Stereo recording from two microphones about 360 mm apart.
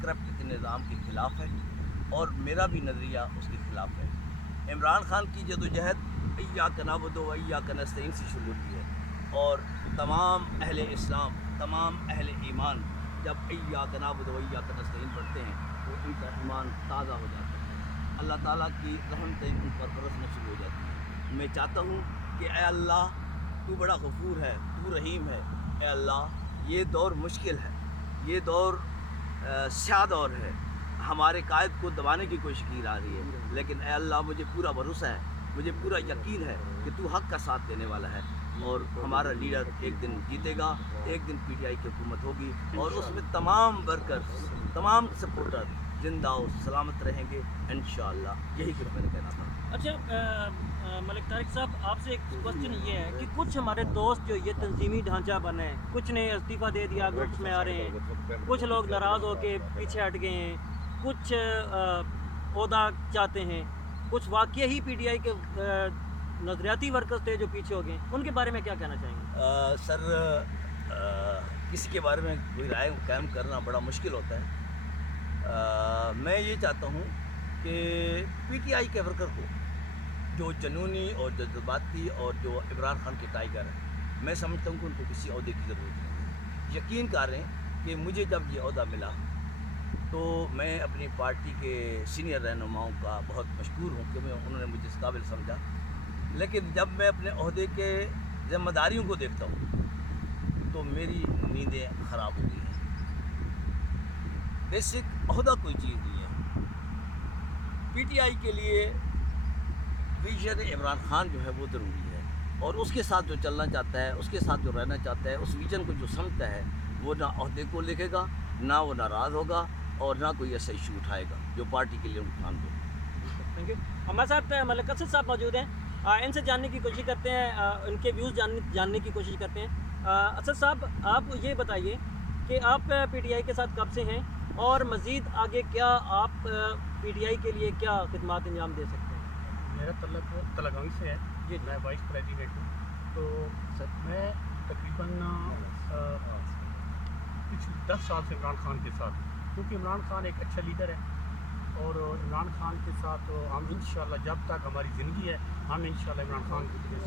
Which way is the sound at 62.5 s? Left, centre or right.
Centre.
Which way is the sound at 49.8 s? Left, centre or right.
Centre.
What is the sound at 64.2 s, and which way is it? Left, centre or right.
Speech, centre.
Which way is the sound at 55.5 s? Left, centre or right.
Left.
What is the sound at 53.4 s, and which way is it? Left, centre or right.
Speech, centre.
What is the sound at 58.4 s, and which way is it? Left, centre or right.
Speech, centre.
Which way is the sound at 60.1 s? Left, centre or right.
Left.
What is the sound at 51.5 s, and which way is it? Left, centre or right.
Speech, centre.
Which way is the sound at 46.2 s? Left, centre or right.
Centre.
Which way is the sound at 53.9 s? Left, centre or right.
Centre.